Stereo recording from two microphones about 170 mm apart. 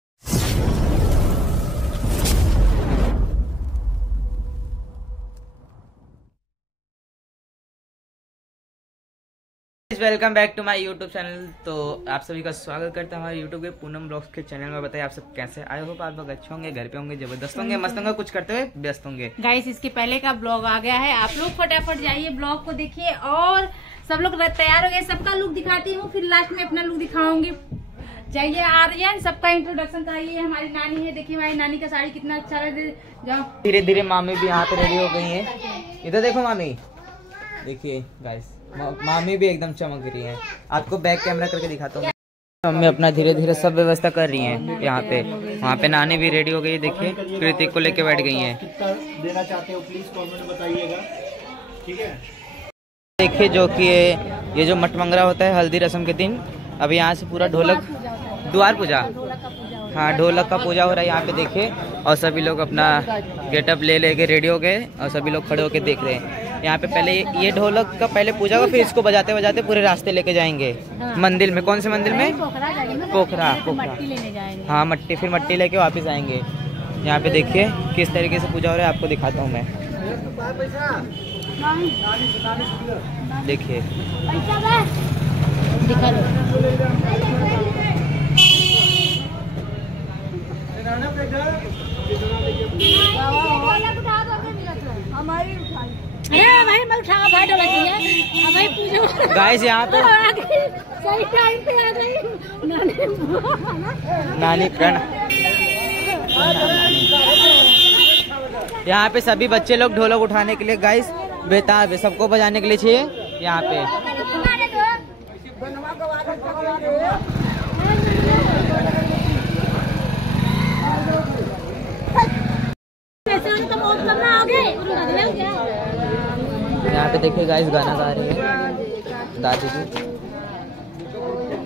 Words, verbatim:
Welcome back to my YouTube channel. तो आप सभी का स्वागत करता हूँ हमारे यूट्यूब के पूनम ब्लॉग्स के चैनल में। बताइए आप सब कैसे? आई होप आप लोग अच्छे होंगे, घर पे होंगे, जबरदस्त होंगे, मस्त होंगे, कुछ करते हुए व्यस्त होंगे। गाइस इसके पहले का ब्लॉग आ गया है, आप लोग फटाफट जाइए ब्लॉग को देखिए। और सब लोग तैयार हो गए, सबका लुक दिखाती हूँ, फिर लास्ट में अपना लुक दिखाऊंगी। जाइए आर्यन, सबका इंट्रोडक्शन कराइए। हमारी नानी है, देखिए हमारी नानी का साड़ी कितना अच्छा है। जाओ धीरे धीरे मामी भी यहाँ पे रेडी हो गई है। इधर देखो मामी, देखिए गाइस मामी भी एकदम चमक रही है। आपको बैक कैमरा करके दिखाता हूँ। मम्मी अपना धीरे धीरे सब व्यवस्था कर रही हैं यहाँ पे। वहाँ पे नानी भी रेडी हो गई है, देखिए कृतिक को लेके बैठ गई हैं। कितना देना चाहते हो प्लीज कमेंट में बताइएगा, ठीक है। देखिए जो कि ये जो मटमंगरा होता है हल्दी रस्म के दिन, अब यहाँ से पूरा ढोलक द्वार पूजा, हाँ ढोलक का पूजा हो रहा है यहाँ पे देखिए। और सभी लोग अपना गेटअप ले लेके रेडी हो गए और सभी लोग खड़े होके देख रहे हैं यहाँ पे। पहले ये ढोलक का पहले पूजा होगा, फिर इसको बजाते बजाते पूरे रास्ते लेके जाएंगे मंदिर में। कौन से मंदिर में? पोखरा। पोखरा हाँ मट्टी, फिर मट्टी लेके वापस आएंगे। यहाँ पे देखिए किस तरीके से पूजा हो रहा है, आपको दिखाता हूँ मैं। देखिए गाइस यहाँ पे सही टाइम पे आ गई नानी प्रण। यहाँ पे सभी बच्चे लोग ढोलक उठाने के लिए गाइस बेताब है, सबको बजाने के लिए चाहिए यहाँ पे। यहाँ पे देखिए गाइस गाना गा रही है दादी जी।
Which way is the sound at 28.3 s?
40° left (ahead or behind).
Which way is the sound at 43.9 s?
10° left (ahead or behind).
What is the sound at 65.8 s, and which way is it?
Speech, 10° left (ahead or behind).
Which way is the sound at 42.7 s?
35° left (ahead or behind).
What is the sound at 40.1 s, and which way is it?
A child's voice, 20° left (ahead or behind).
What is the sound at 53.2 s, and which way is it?
Speech, 5° left (ahead or behind).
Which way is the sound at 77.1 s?
5° left (ahead or behind).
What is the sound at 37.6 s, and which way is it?
A woman's voice, 35° left (ahead or behind).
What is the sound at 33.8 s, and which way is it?
A man's voice, 10° left (ahead or behind).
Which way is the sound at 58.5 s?
5° left (ahead or behind).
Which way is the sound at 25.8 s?
20° left (ahead or behind).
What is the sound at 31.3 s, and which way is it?
A woman's voice, 45° right (ahead or behind).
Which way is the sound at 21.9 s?
30° left (ahead or behind).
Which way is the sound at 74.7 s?
10° left (ahead or behind).